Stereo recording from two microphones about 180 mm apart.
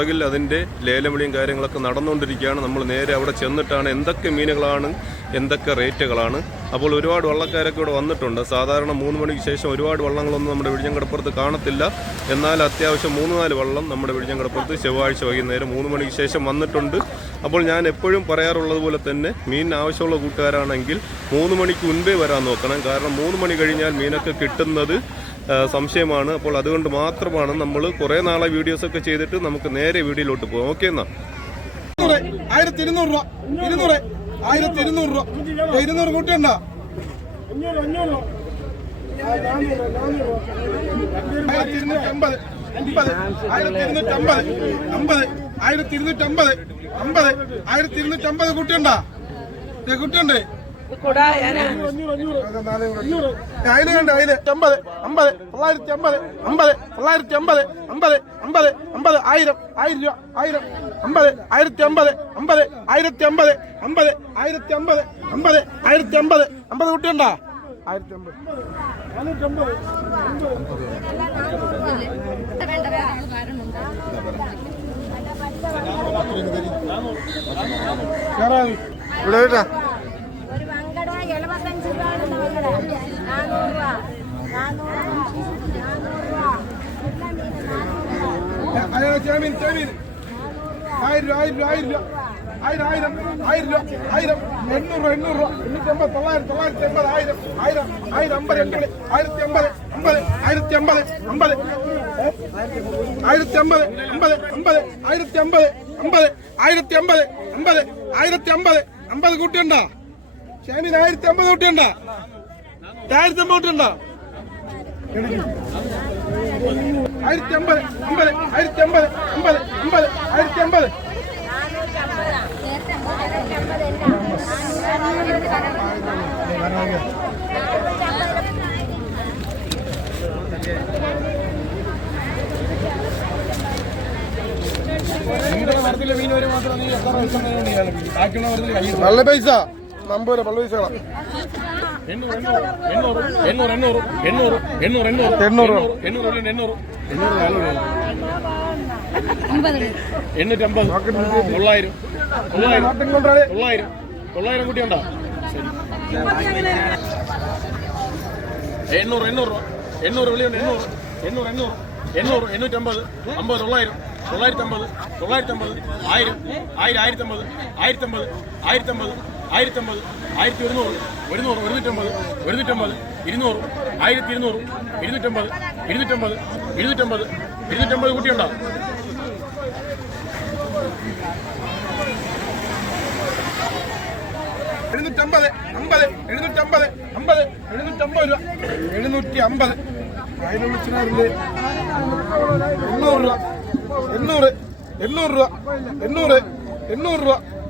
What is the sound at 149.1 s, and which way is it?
Speech, 55° right (ahead or behind).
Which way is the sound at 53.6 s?
15° right (ahead or behind).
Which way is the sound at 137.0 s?
60° left (ahead or behind).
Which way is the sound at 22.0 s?
Centre (ahead or behind).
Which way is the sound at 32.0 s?
40° right (ahead or behind).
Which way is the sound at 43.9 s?
45° right (ahead or behind).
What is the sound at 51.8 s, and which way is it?
A man's voice, 25° right (ahead or behind).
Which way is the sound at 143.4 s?
60° right (ahead or behind).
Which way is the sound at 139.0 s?
25° left (ahead or behind).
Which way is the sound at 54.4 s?
25° right (ahead or behind).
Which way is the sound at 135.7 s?
65° left (ahead or behind).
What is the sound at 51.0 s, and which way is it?
A man's voice, 25° left (ahead or behind).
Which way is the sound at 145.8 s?
60° right (ahead or behind).